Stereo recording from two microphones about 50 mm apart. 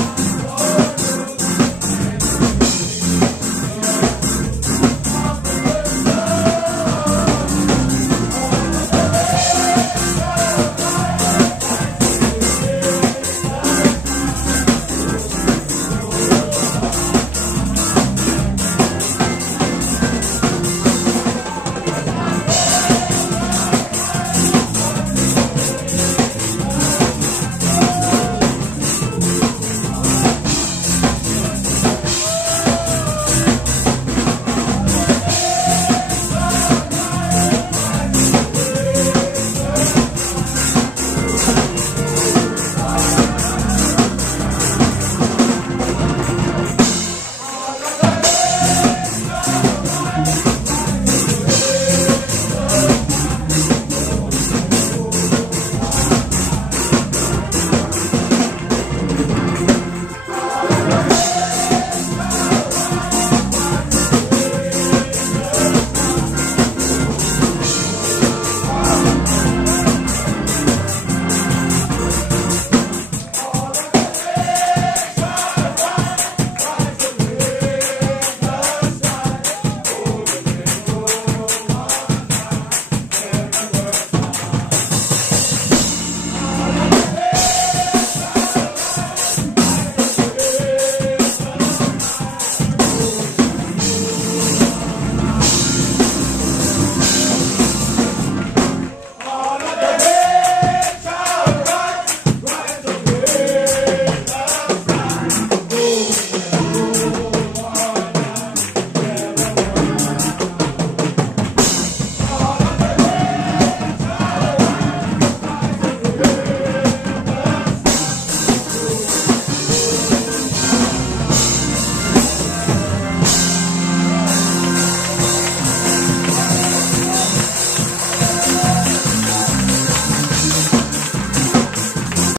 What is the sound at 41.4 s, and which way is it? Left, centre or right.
Music, right.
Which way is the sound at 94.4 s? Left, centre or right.
Right.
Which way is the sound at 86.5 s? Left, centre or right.
Right.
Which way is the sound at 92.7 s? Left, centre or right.
Right.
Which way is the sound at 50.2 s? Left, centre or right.
Right.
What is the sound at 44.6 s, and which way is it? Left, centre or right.
Music, right.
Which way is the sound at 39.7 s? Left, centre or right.
Right.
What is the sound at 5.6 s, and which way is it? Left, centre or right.
Music, right.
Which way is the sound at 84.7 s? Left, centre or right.
Right.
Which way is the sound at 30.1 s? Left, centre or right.
Right.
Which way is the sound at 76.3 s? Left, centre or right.
Right.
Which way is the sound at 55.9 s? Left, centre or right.
Right.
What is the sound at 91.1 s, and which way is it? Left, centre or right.
Music, right.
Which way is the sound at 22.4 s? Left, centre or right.
Right.